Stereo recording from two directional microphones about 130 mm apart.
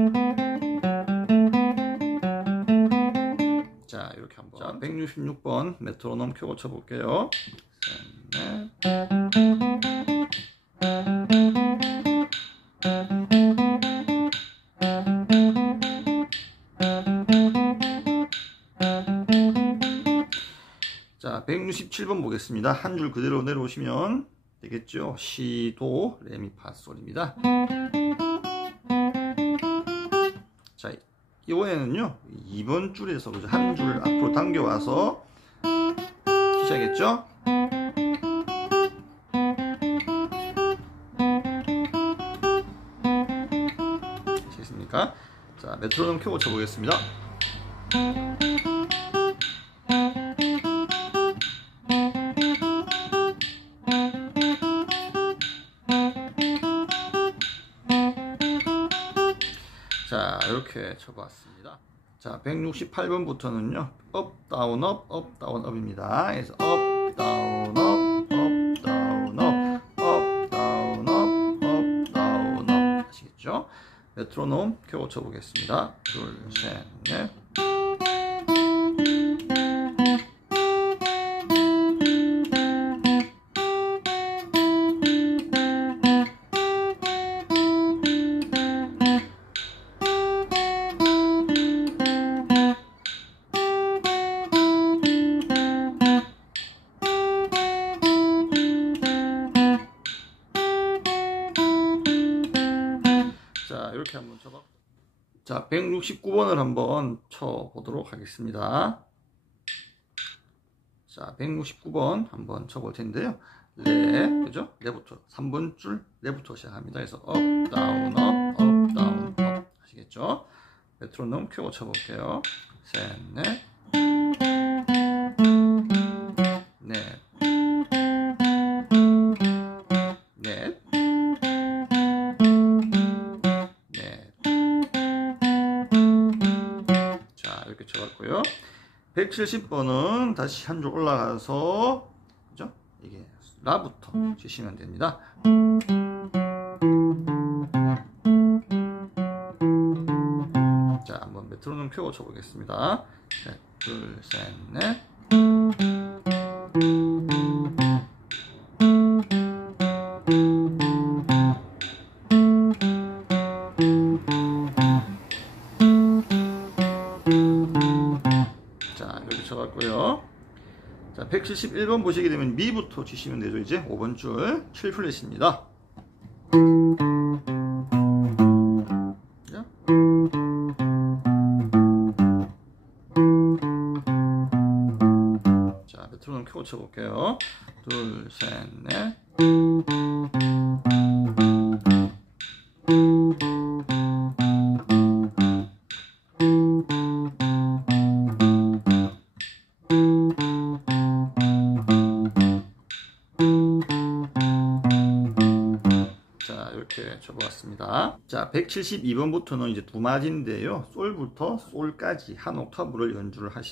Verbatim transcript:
자, 이렇게 한번. 자, 백육십육 번 메트로놈 켜고 쳐볼게요. 셋, 자, 백육십칠 번 보겠습니다. 한 줄 그대로 내려오시면 되겠죠. 시, 도, 레, 미, 파, 솔입니다. 자, 이번에는요, 이번 줄에서 한 줄 앞으로 당겨와서 시작했죠. 아시겠습니까? 자, 메트로놈 켜고 쳐보겠습니다. 자, 이렇게 쳐봤습니다. 자, 백육십팔 번부터는요, 업, 다운, 업, 업, 다운, 업입니다. 그래서 업, 다운, 업, 업, 다운, 업, 업, 다운, 업, 업, 다운, 업. 아시겠죠? 메트로놈 켜고 쳐보겠습니다. 둘, 셋, 넷. 자, 이렇게 한번 쳐봐. 자, 백육십구 번을 한번 쳐보도록 하겠습니다. 자, 백육십구 번 한번 쳐볼 텐데요. 레, 그죠? 레부터, 삼 번 줄 레부터 시작합니다. 그래서 업, 다운, 업, 업, 다운, 업. 아시겠죠? 메트로놈 켜고 쳐볼게요. 셋, 넷, 넷, 넷, 이렇게 쳐봤고요. 백칠십 번은 다시 한 줄 올라가서, 그죠? 이게 라부터 치시면 됩니다. 자, 한번 메트로놈 켜고 쳐보겠습니다. 셋, 둘, 셋, 넷. 자, 이렇게 쳐봤고요. 자, 백칠십일 번 보시게 되면 미부터 치시면 되죠. 이제 오 번 줄 칠 플랫입니다. 자, 메트로놈 켜고 쳐볼게요. 둘, 셋, 넷. 이렇게 쳐보았습니다. 자, 백칠십이 번부터는 이제 두 마디인데요. 솔부터 솔까지 한 옥타브를 연주를 하시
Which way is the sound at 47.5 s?
50° right (ahead or behind).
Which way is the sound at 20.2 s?
55° right (ahead or behind).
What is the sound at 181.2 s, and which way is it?
Music, 25° right (ahead or behind).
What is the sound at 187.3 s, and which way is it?
Dishes, 65° right (ahead or behind).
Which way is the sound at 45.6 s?
Centre (ahead or behind).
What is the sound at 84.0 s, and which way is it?
Guitar, 50° right (ahead or behind).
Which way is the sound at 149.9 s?
25° right (ahead or behind).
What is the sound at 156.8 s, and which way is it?
Music, 65° right (ahead or behind).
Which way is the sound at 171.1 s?
10° right (ahead or behind).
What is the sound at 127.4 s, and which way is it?
Music, 65° right (ahead or behind).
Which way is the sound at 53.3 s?
50° right (ahead or behind).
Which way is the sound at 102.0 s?
55° right (ahead or behind).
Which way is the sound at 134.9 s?
65° right (ahead or behind).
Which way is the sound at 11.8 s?
50° right (ahead or behind).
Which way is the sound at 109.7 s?
65° right (ahead or behind).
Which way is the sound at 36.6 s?
5° right (ahead or behind).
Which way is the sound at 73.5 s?
Centre (ahead or behind).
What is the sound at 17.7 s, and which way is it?
Music, 50° right (ahead or behind).